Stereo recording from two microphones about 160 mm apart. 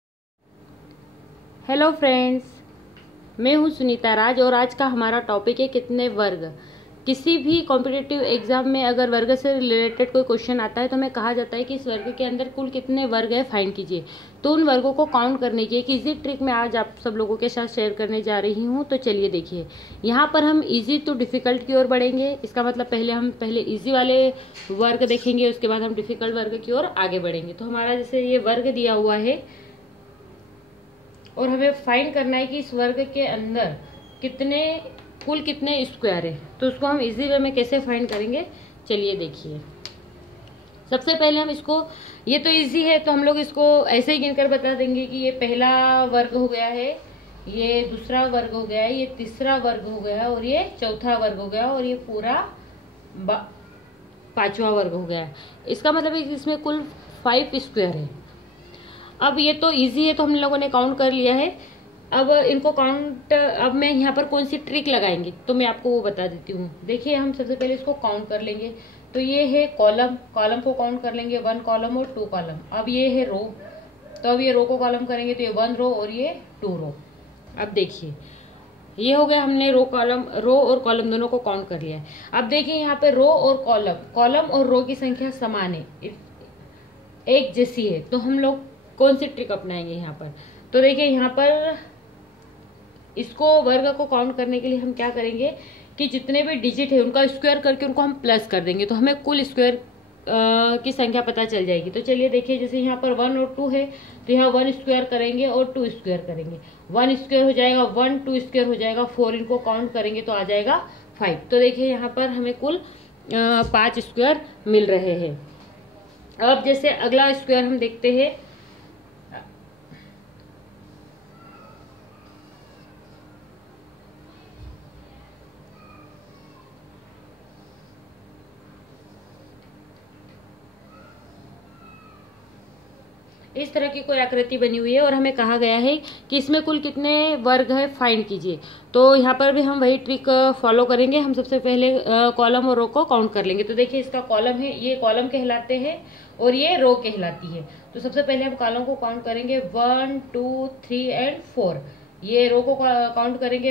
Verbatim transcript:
Hello friends, मैं हूँ सुनीता राज और आज का हमारा टॉपिक है कितने वर्ग। किसी भी कॉम्पिटिटिव एग्जाम में अगर वर्ग से रिलेटेड कोई क्वेश्चन आता है तो हमें कहा जाता है कि इस वर्ग के अंदर कुल कितने वर्ग है फाइंड कीजिए। तो उन वर्गों को काउंट करने की एक इजी ट्रिक मैं आज आप सब लोगों के साथ शेयर करने जा रही हूँ। तो चलिए देखिए, यहाँ पर हम इजी टू डिफिकल्ट की ओर बढ़ेंगे। इसका मतलब पहले हम पहले इजी वाले वर्ग देखेंगे, उसके बाद हम डिफिकल्ट वर्ग की ओर आगे बढ़ेंगे। तो हमारा जैसे ये वर्ग दिया हुआ है और हमें फाइंड करना है कि इस वर्ग के अंदर कितने कुल कितने स्क्वायर है। तो उसको हम इजी वे में कैसे फाइंड करेंगे, चलिए देखिए। सबसे पहले हम इसको, ये तो इजी है तो हम लोग इसको ऐसे ही गिनकर बता देंगे कि ये पहला वर्ग हो गया है, ये दूसरा वर्ग हो गया है, ये तीसरा वर्ग हो गया और ये चौथा वर्ग हो गया और ये पूरा पांचवा वर्ग हो गया। इसका मतलब है कि इसमें कुल फाइव स्क्वायर है। अब ये तो इजी है तो हम लोगों ने काउंट कर लिया है। अब इनको काउंट, अब मैं यहाँ पर कौन सी ट्रिक लगाएंगे तो मैं आपको वो बता देती हूँ। देखिए, हम सबसे पहले इसको काउंट कर लेंगे। तो ये है कॉलम, कॉलम को काउंट कर लेंगे, वन कॉलम और टू कॉलम। अब ये है रो, तो अब ये रो को कॉलम करेंगे तो ये वन रो और ये टू रो। अब देखिए, ये हो गया, हमने रो कॉलम रो और कॉलम दोनों को काउंट कर लिया है। अब देखिए यहाँ पे रो और कॉलम कॉलम और रो की संख्या समान है, एक जैसी है। तो हम लोग कौन सी ट्रिक अपनाएंगे यहाँ पर। तो देखिए, यहाँ पर इसको वर्ग को काउंट करने के लिए हम क्या करेंगे कि जितने भी डिजिट है उनका स्क्वायर करके उनको हम प्लस कर देंगे तो हमें कुल स्क्वायर की संख्या पता चल जाएगी। तो चलिए देखिए, जैसे यहाँ पर वन और टू है तो यहाँ वन स्क्वायर करेंगे और टू स्क्वायर करेंगे, वन स्क्वायर हो जाएगा, वन टू स्क्वायर हो जाएगा, फोर, इनको काउंट करेंगे तो आ जाएगा फाइव। तो देखिए यहाँ पर हमें कुल पाँच स्क्वायर मिल रहे हैं। अब जैसे अगला स्क्वायर हम देखते हैं, इस तरह की कोई आकृति बनी हुई है और हमें कहा गया है कि इसमें कुल कितने वर्ग है फाइंड कीजिए। तो यहाँ पर भी हम वही ट्रिक फॉलो करेंगे। हम सबसे पहले कॉलम और रो को काउंट कर लेंगे। तो देखिए, इसका कॉलम है, ये कॉलम कहलाते हैं और ये रो कहलाती है। तो सबसे पहले हम कॉलम को काउंट करेंगे, one two three and four. ये रो को काउंट करेंगे,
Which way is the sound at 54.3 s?
60° left (ahead or behind).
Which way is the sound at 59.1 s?
35° left (ahead or behind).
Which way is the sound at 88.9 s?
45° left (ahead or behind).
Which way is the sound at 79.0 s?
35° left (ahead or behind).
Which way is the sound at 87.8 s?
65° left (ahead or behind).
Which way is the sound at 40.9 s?
30° left (ahead or behind).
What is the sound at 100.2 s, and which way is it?
A woman's voice, 50° left (ahead or behind).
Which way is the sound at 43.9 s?
60° left (ahead or behind).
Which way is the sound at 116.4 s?
50° left (ahead or behind).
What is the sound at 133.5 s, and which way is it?
A woman's voice, 70° left (ahead or behind).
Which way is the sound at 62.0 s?
65° left (ahead or behind).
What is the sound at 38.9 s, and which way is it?
A woman's voice, 30° left (ahead or behind).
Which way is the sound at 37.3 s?
35° left (ahead or behind).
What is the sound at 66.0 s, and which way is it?
A woman's voice, 50° left (ahead or behind).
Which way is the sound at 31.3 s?
65° left (ahead or behind).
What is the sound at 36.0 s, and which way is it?
A woman's voice, 20° left (ahead or behind).